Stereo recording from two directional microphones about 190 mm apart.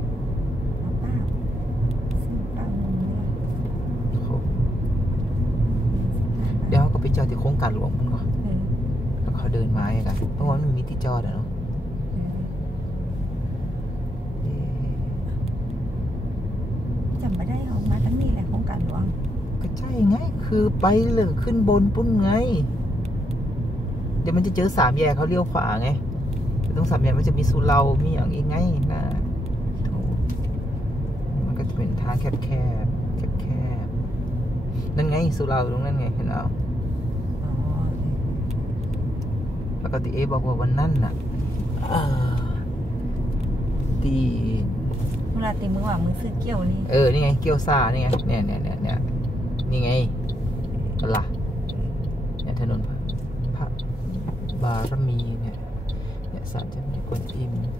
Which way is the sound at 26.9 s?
20° left (ahead or behind).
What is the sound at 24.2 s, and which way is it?
Speech, 20° left (ahead or behind).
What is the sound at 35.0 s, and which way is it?
Speech, 20° left (ahead or behind).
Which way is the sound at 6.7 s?
15° left (ahead or behind).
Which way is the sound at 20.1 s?
20° left (ahead or behind).